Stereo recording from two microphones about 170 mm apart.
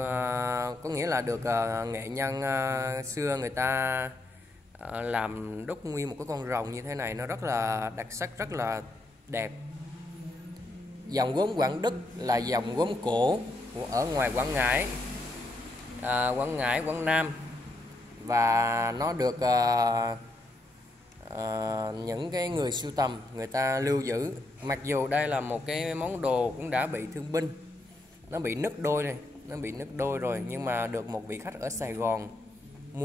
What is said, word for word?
À, có nghĩa là được à, nghệ nhân à, xưa người ta à, làm đúc nguyên một cái con rồng như thế này, nó rất là đặc sắc, rất là đẹp. Dòng gốm Quảng Đức là dòng gốm cổ ở ngoài Quảng Ngãi, à, Quảng Ngãi, Quảng Nam, và nó được à, à, những cái người sưu tầm người ta lưu giữ. Mặc dù đây là một cái món đồ cũng đã bị thương binh, nó bị nứt đôi này, nó bị nứt đôi rồi, nhưng mà được một vị khách ở Sài Gòn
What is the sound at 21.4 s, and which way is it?
A man's voice, 20° right (ahead or behind).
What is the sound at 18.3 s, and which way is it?
Speech, 15° right (ahead or behind).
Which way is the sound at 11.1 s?
25° right (ahead or behind).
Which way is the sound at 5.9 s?
20° right (ahead or behind).